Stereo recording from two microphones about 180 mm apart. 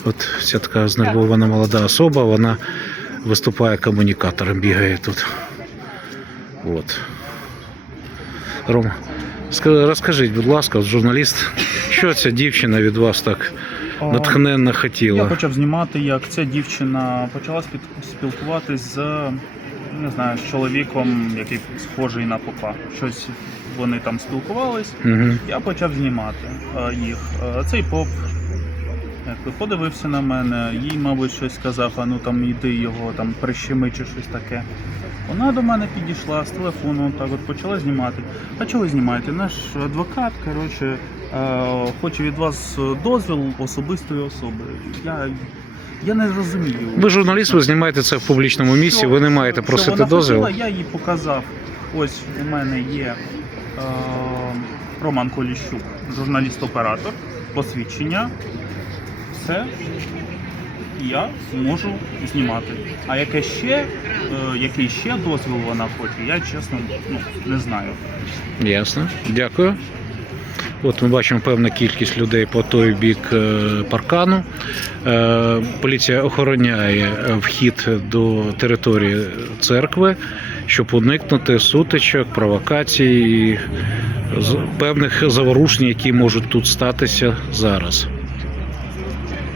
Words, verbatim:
От ця така знервована молода особа, вона виступає комунікатором, бігає тут. От. Ром, розкажіть, будь ласка, журналіст, що ця дівчина від вас так натхненно хотіла? Я почав знімати, як ця дівчина почала спілкуватись з, не знаю, з чоловіком, який схожий на попа. Щось вони там спілкувались, угу. Я почав знімати їх. Цей поп як подивився на мене, їй, мабуть, щось сказав, а ну там йди його, там прищеми чи щось таке. Вона до мене підійшла з телефону, так от почала знімати. А чого ви знімаєте? Наш адвокат, коротше, е, хоче від вас дозвіл особистої особи. Я, я не розумію. Ви журналіст, ви знімаєте це в публічному місці, що, ви не маєте просити вона дозвіл? Хотіла, я їй показав. Ось у мене є е, Роман Коліщук, журналіст-оператор, посвідчення. Все, я можу знімати. А яке ще, е, який ще дозвіл вона хоче, я чесно ну, не знаю. Ясно, дякую. От ми бачимо певну кількість людей по той бік е, паркану. Е, поліція охороняє вхід до території церкви, щоб уникнути сутичок, провокацій, певних заворушень, які можуть тут статися зараз.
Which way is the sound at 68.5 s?
10° left (ahead or behind).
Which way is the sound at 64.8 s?
25° left (ahead or behind).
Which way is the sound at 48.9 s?
10° left (ahead or behind).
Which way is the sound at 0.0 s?
15° left (ahead or behind).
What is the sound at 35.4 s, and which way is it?
Speech, 15° left (ahead or behind).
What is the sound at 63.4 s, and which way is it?
Speech, 25° left (ahead or behind).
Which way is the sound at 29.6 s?
15° left (ahead or behind).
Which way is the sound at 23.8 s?
5° left (ahead or behind).